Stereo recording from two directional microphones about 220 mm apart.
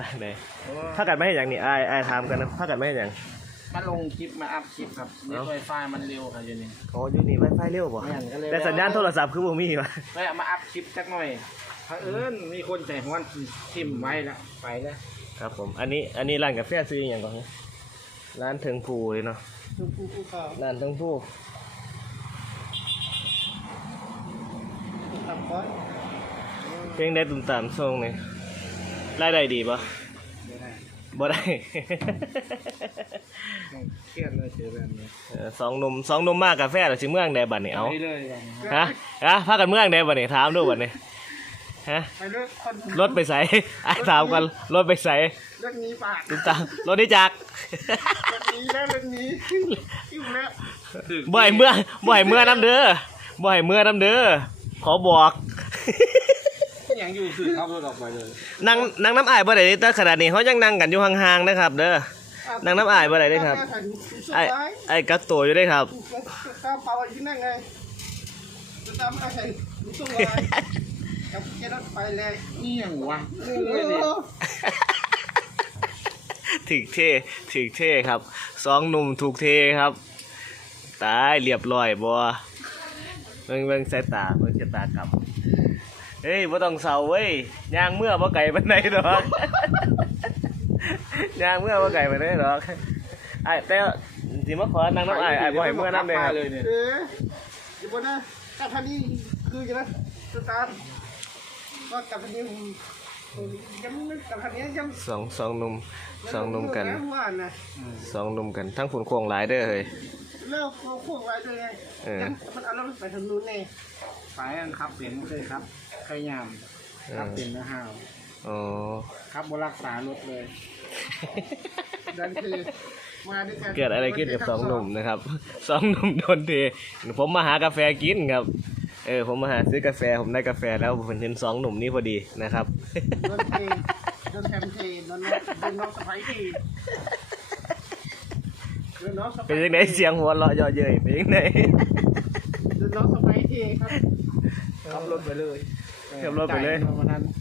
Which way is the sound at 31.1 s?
Centre (ahead or behind).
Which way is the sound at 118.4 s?
Centre (ahead or behind).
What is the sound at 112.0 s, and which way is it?
Speech, 5° right (ahead or behind).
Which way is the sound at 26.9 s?
10° left (ahead or behind).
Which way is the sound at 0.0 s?
Centre (ahead or behind).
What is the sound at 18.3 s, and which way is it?
Rub, 10° left (ahead or behind).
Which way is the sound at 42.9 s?
Centre (ahead or behind).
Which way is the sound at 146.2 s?
5° right (ahead or behind).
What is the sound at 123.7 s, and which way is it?
Speech, centre (ahead or behind).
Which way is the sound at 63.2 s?
15° left (ahead or behind).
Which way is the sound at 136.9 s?
20° left (ahead or behind).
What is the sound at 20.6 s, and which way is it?
Speech, 25° left (ahead or behind).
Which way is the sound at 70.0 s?
Centre (ahead or behind).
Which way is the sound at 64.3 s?
5° left (ahead or behind).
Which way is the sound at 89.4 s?
5° right (ahead or behind).